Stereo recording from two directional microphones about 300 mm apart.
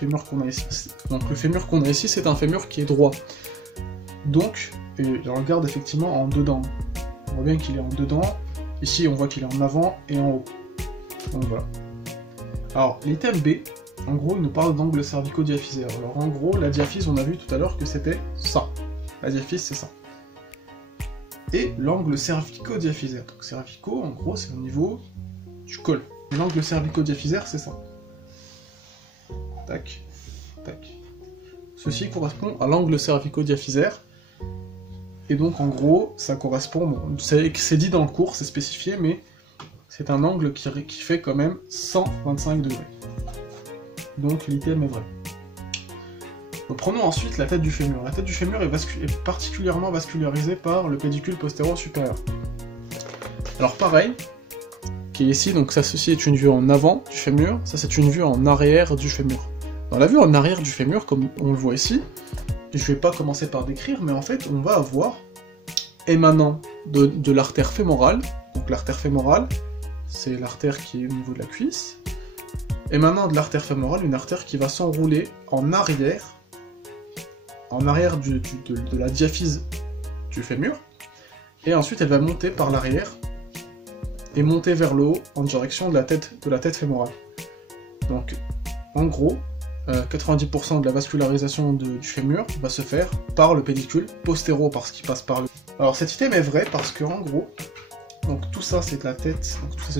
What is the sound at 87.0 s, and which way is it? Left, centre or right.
Music, centre.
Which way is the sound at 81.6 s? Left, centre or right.
Right.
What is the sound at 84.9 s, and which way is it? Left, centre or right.
Speech, centre.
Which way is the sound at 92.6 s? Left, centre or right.
Right.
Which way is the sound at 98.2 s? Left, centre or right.
Centre.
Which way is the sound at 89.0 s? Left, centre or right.
Centre.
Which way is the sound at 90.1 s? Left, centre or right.
Right.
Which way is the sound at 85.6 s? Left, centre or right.
Right.